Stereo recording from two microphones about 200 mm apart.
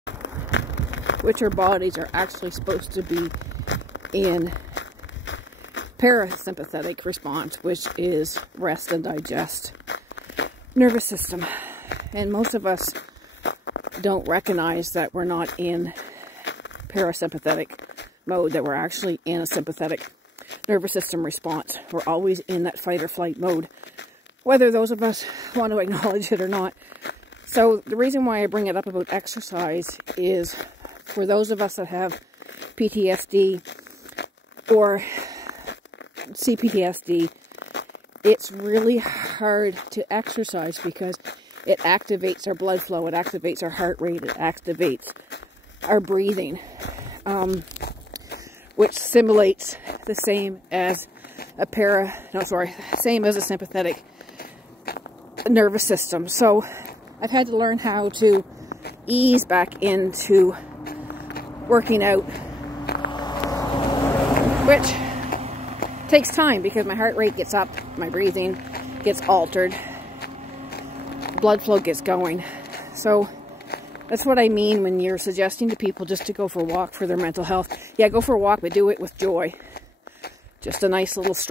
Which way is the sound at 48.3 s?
55° left (ahead or behind).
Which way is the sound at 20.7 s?
10° right (ahead or behind).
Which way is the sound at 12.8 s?
65° left (ahead or behind).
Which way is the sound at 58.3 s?
55° left (ahead or behind).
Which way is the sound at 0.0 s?
65° left (ahead or behind).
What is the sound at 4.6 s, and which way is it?
Crumpling, 65° left (ahead or behind).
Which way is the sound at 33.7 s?
60° left (ahead or behind).